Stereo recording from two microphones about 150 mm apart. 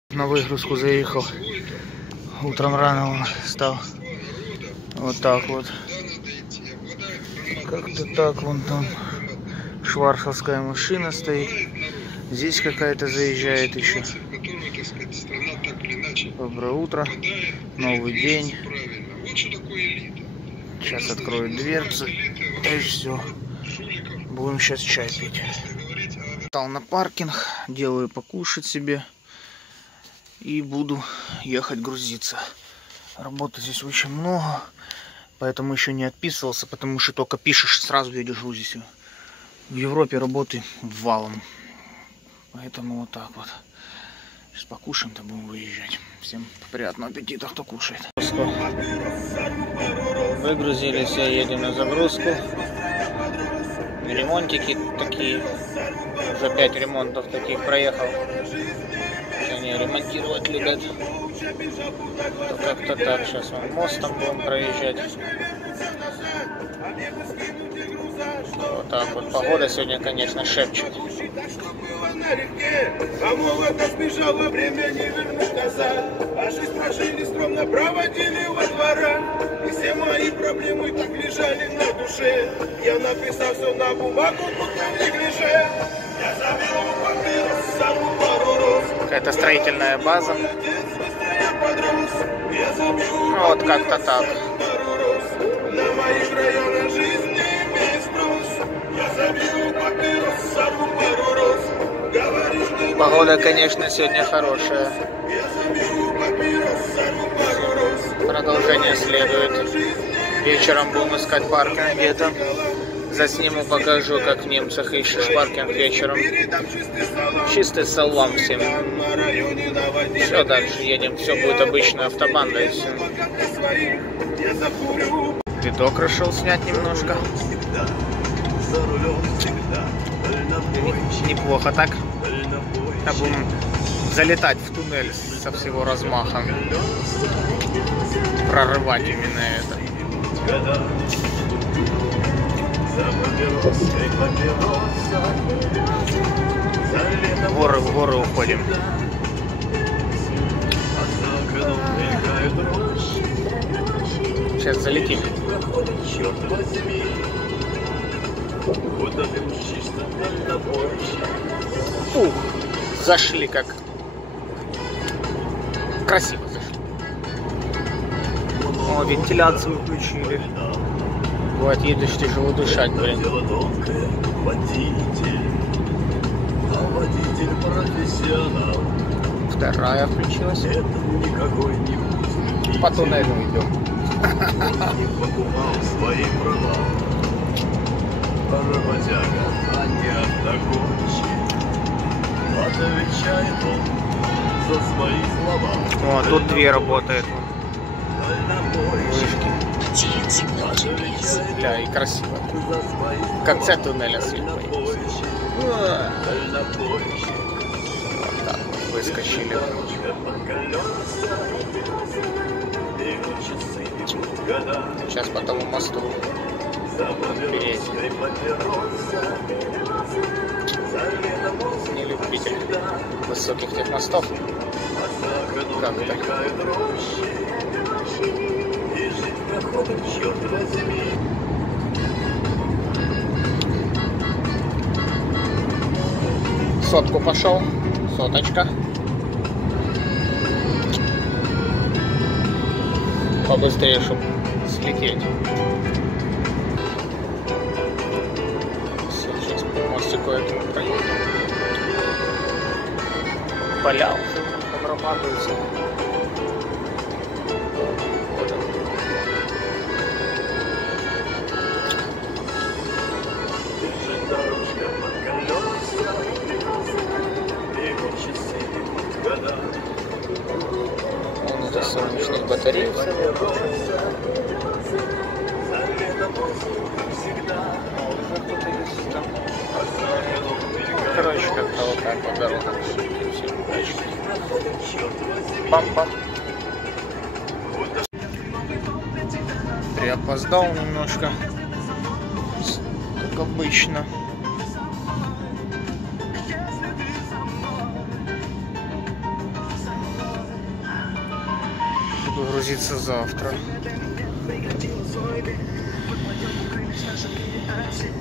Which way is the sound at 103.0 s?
30° right (ahead or behind).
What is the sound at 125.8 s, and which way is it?
Speech, 10° right (ahead or behind).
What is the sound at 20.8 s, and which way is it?
Speech, 5° right (ahead or behind).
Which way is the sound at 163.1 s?
30° right (ahead or behind).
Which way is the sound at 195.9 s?
15° right (ahead or behind).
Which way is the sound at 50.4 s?
40° right (ahead or behind).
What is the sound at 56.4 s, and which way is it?
A man's voice, 35° right (ahead or behind).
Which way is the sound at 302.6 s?
15° right (ahead or behind).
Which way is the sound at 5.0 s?
10° left (ahead or behind).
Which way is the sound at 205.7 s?
40° right (ahead or behind).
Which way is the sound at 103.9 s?
35° right (ahead or behind).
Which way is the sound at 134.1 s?
15° right (ahead or behind).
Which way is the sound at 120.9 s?
35° right (ahead or behind).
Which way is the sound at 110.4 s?
30° right (ahead or behind).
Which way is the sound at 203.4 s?
30° right (ahead or behind).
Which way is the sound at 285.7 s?
15° right (ahead or behind).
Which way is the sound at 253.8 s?
10° right (ahead or behind).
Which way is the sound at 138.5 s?
20° right (ahead or behind).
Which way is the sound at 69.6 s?
35° right (ahead or behind).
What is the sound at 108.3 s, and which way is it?
Speech, 30° right (ahead or behind).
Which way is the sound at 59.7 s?
40° right (ahead or behind).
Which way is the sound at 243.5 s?
45° right (ahead or behind).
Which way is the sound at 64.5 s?
35° right (ahead or behind).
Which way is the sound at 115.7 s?
35° right (ahead or behind).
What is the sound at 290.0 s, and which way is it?
Speech, 10° right (ahead or behind).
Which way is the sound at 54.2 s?
40° right (ahead or behind).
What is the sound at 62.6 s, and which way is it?
A man's voice, 40° right (ahead or behind).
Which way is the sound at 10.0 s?
15° right (ahead or behind).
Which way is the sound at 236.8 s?
20° right (ahead or behind).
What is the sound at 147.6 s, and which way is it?
Speech, 20° right (ahead or behind).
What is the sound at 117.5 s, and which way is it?
Speech, 30° right (ahead or behind).